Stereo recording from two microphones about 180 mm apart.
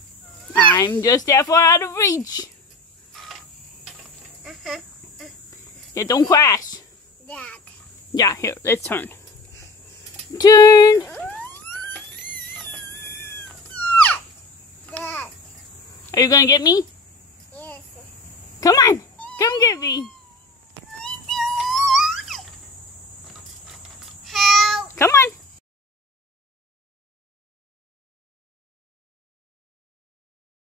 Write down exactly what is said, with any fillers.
I'm just that far out of reach. Uh-huh. Uh, yeah, don't crash. Dad. Yeah, here, let's turn. Turn. Dad. Are you gonna get me? Yes. Come on, come get me. Help. Come on.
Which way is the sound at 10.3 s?
20° left (ahead or behind).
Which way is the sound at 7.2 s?
5° left (ahead or behind).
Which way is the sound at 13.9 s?
10° left (ahead or behind).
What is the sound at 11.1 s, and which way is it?
Music, 10° left (ahead or behind).